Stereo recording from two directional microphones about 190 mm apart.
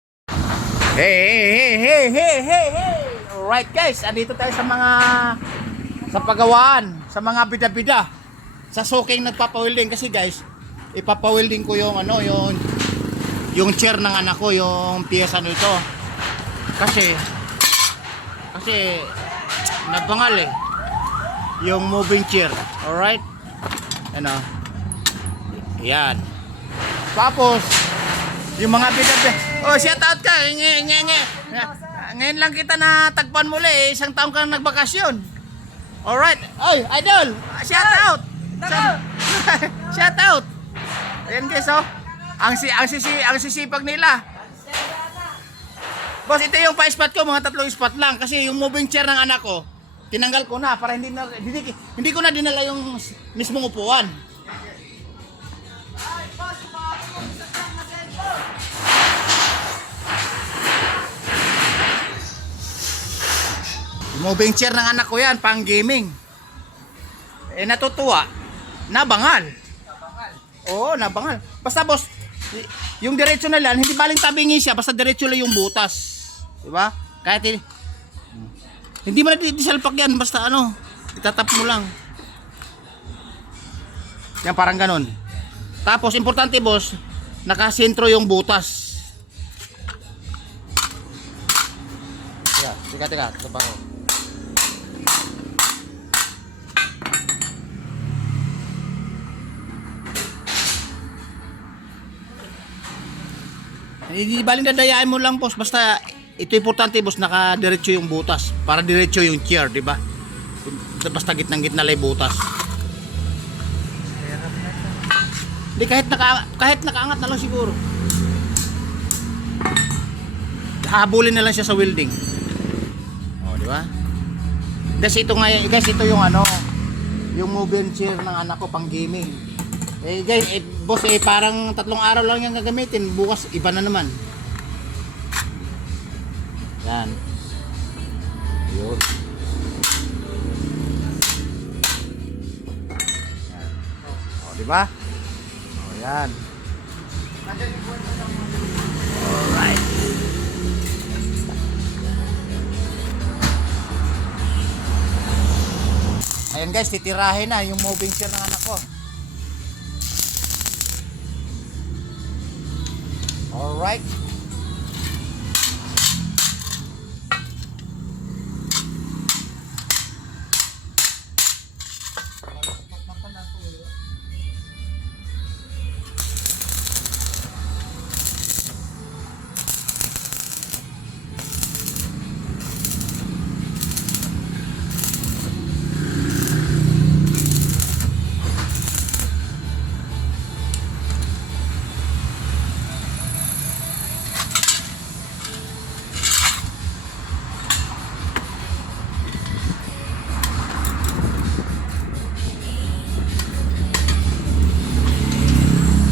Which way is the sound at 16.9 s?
25° right (ahead or behind).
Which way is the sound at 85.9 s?
30° right (ahead or behind).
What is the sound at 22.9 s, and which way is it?
Vehicle, 30° right (ahead or behind).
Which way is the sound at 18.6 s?
30° right (ahead or behind).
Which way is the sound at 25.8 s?
35° right (ahead or behind).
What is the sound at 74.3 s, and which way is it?
A man's voice, 35° right (ahead or behind).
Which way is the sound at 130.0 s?
35° right (ahead or behind).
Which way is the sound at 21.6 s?
40° right (ahead or behind).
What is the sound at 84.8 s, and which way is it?
Speech, 20° right (ahead or behind).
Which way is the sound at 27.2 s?
20° right (ahead or behind).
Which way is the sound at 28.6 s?
20° right (ahead or behind).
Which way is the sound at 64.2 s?
10° right (ahead or behind).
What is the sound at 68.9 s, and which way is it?
Speech, 20° right (ahead or behind).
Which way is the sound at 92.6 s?
30° right (ahead or behind).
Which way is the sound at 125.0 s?
30° right (ahead or behind).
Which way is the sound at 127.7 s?
25° right (ahead or behind).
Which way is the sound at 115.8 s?
25° right (ahead or behind).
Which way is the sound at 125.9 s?
20° right (ahead or behind).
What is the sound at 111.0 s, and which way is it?
Speech, 30° right (ahead or behind).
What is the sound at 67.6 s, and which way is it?
Speech, 15° right (ahead or behind).